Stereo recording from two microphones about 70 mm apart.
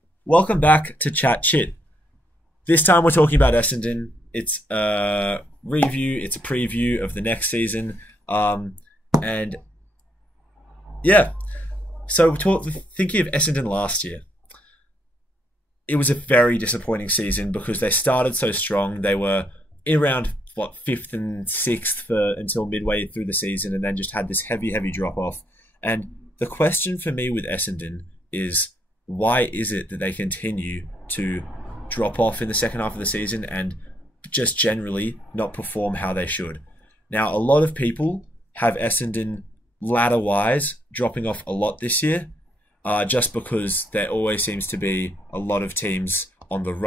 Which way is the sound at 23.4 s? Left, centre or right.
Left.